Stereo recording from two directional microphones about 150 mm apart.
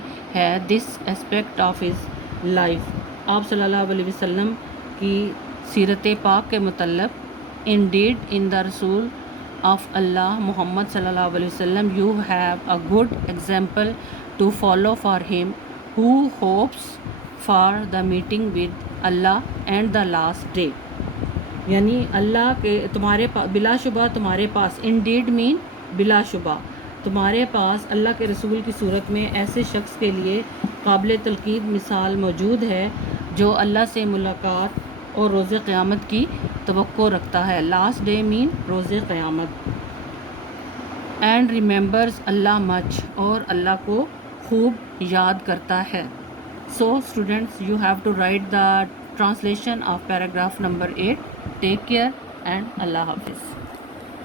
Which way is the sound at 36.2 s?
60° right (ahead or behind).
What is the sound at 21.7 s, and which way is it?
Speech, 55° right (ahead or behind).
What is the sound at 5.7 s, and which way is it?
A woman's voice, 60° right (ahead or behind).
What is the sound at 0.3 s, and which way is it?
A woman's voice, 60° right (ahead or behind).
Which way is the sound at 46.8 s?
50° right (ahead or behind).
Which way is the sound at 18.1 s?
60° right (ahead or behind).